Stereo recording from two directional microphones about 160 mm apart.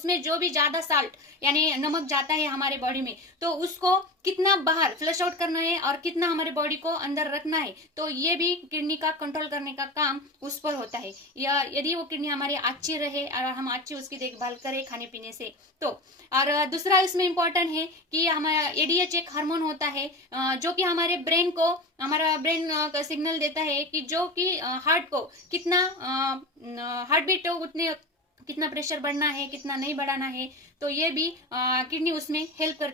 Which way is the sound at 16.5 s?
20° right (ahead or behind).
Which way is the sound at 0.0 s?
20° right (ahead or behind).